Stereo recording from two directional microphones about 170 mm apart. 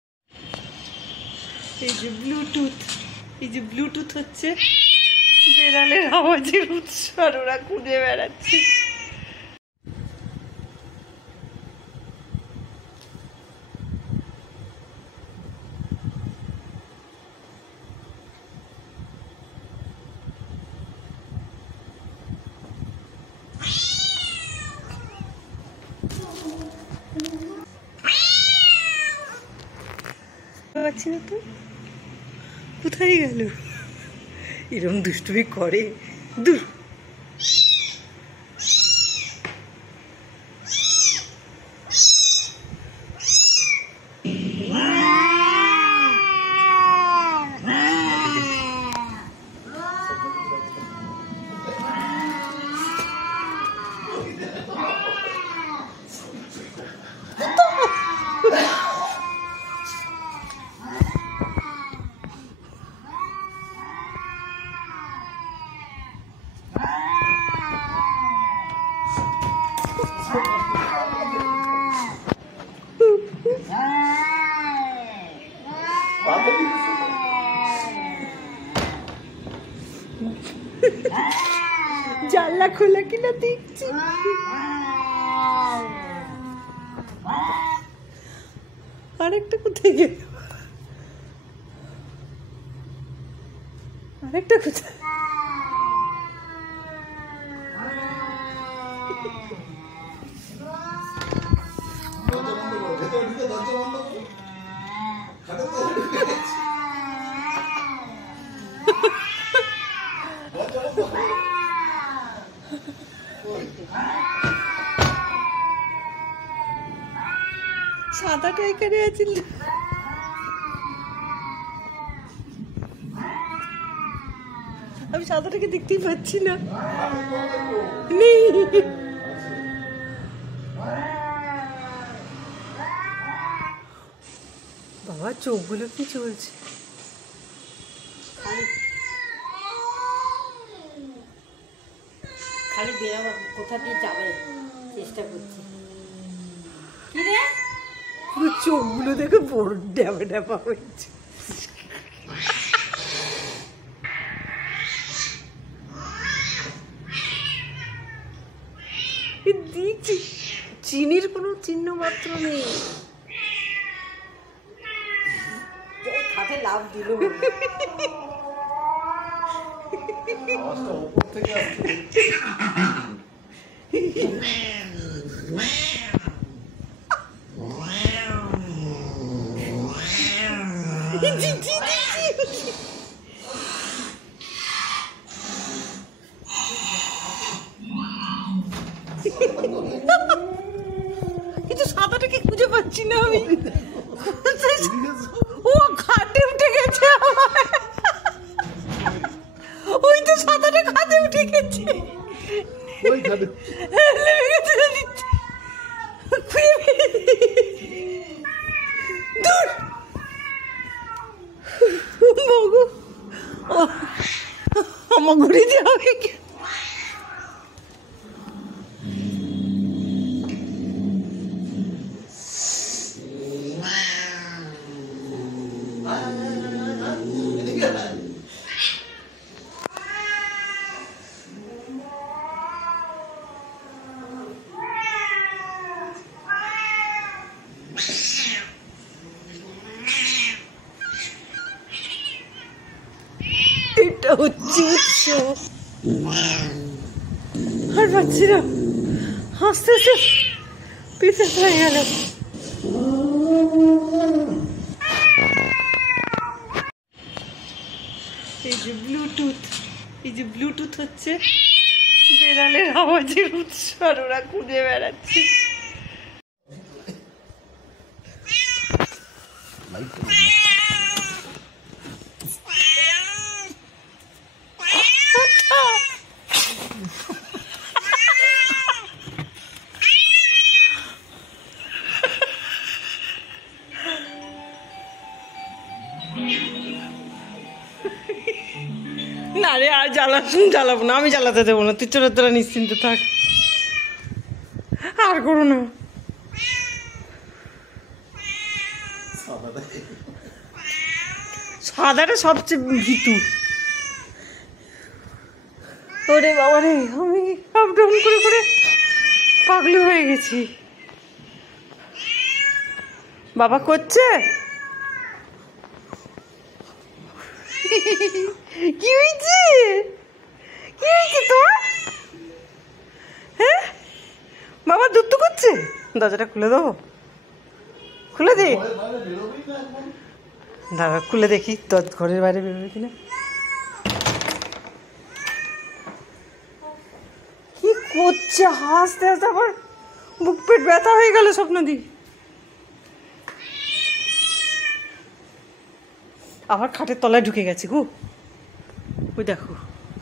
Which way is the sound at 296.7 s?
Centre (ahead or behind).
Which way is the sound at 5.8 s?
Centre (ahead or behind).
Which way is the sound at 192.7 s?
15° right (ahead or behind).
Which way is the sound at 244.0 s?
25° right (ahead or behind).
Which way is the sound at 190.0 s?
25° right (ahead or behind).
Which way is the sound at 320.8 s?
10° right (ahead or behind).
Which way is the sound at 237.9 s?
20° left (ahead or behind).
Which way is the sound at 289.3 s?
20° right (ahead or behind).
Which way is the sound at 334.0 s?
30° left (ahead or behind).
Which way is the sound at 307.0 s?
Centre (ahead or behind).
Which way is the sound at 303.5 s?
Centre (ahead or behind).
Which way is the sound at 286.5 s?
Centre (ahead or behind).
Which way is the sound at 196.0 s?
Centre (ahead or behind).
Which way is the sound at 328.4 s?
20° right (ahead or behind).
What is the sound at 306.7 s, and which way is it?
Speech, 20° left (ahead or behind).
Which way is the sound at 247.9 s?
20° right (ahead or behind).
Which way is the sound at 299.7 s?
20° right (ahead or behind).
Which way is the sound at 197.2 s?
10° right (ahead or behind).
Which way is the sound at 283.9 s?
15° right (ahead or behind).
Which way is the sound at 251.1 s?
20° right (ahead or behind).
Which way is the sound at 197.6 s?
5° right (ahead or behind).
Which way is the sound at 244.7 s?
40° right (ahead or behind).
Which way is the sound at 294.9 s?
Centre (ahead or behind).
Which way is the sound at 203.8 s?
Centre (ahead or behind).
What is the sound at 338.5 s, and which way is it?
Speech, 20° left (ahead or behind).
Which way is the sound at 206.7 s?
25° right (ahead or behind).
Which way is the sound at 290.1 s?
20° right (ahead or behind).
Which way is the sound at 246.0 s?
Centre (ahead or behind).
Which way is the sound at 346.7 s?
Centre (ahead or behind).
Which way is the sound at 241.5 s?
20° right (ahead or behind).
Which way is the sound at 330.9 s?
Centre (ahead or behind).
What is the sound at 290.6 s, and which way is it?
A man's voice, centre (ahead or behind).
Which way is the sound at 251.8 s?
5° left (ahead or behind).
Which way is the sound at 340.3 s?
Centre (ahead or behind).